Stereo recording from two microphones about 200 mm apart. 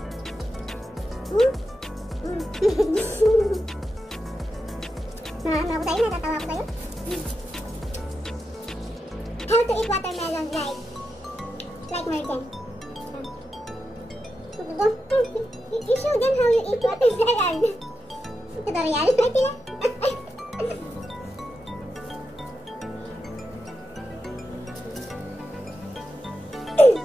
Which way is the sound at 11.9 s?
30° left (ahead or behind).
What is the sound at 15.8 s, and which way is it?
Speech, 30° left (ahead or behind).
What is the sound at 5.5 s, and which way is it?
Hoot, centre (ahead or behind).